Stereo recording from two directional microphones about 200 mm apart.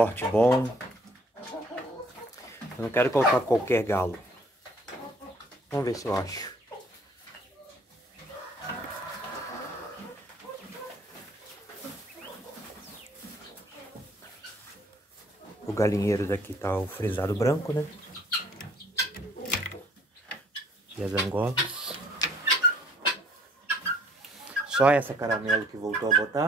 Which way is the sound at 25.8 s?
20° right (ahead or behind).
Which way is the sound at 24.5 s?
5° right (ahead or behind).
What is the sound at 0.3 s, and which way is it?
Speech, 10° left (ahead or behind).